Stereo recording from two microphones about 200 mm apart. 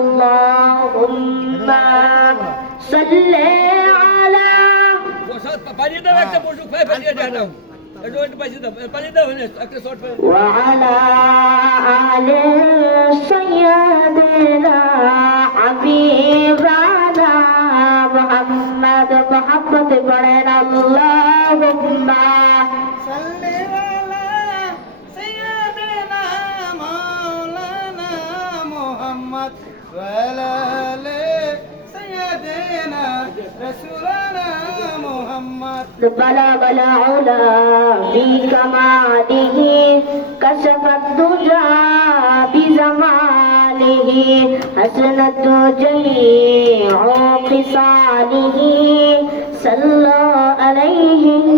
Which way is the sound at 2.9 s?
60° right (ahead or behind).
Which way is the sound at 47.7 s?
60° right (ahead or behind).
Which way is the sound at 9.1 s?
55° left (ahead or behind).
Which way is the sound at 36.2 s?
60° right (ahead or behind).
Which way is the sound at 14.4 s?
60° right (ahead or behind).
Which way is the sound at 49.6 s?
60° right (ahead or behind).